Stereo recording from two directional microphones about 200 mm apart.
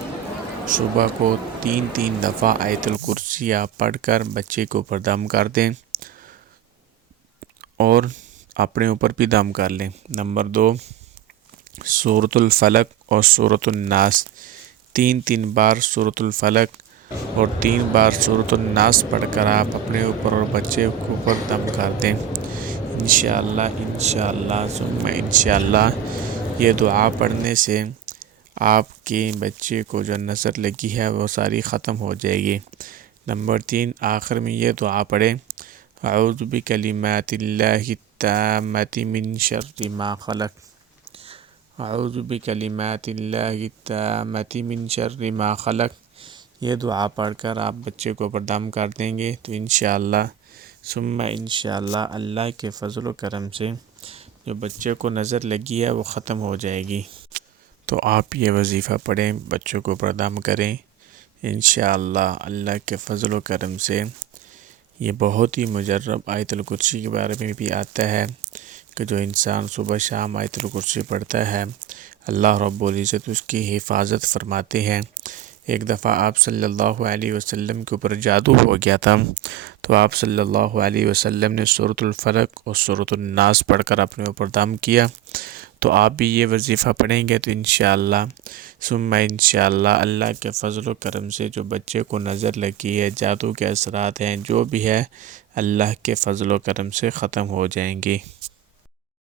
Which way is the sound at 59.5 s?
40° right (ahead or behind).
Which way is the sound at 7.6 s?
50° right (ahead or behind).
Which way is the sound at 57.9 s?
50° right (ahead or behind).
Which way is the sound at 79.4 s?
65° right (ahead or behind).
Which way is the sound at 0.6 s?
45° right (ahead or behind).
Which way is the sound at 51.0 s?
30° right (ahead or behind).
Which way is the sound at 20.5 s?
45° right (ahead or behind).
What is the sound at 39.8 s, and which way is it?
Speech, 25° right (ahead or behind).